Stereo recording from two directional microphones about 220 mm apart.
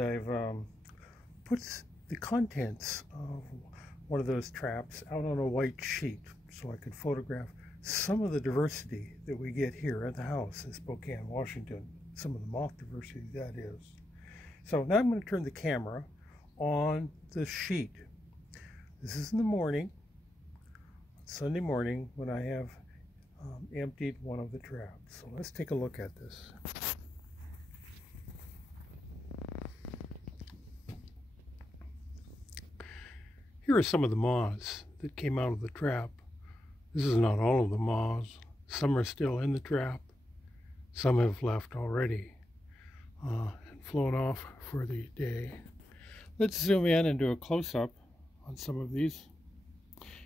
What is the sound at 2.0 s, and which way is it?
Speech, centre (ahead or behind).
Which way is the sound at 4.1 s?
Centre (ahead or behind).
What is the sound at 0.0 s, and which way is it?
Speech, 5° left (ahead or behind).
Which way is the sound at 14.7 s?
5° left (ahead or behind).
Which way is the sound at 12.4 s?
15° left (ahead or behind).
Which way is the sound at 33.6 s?
5° left (ahead or behind).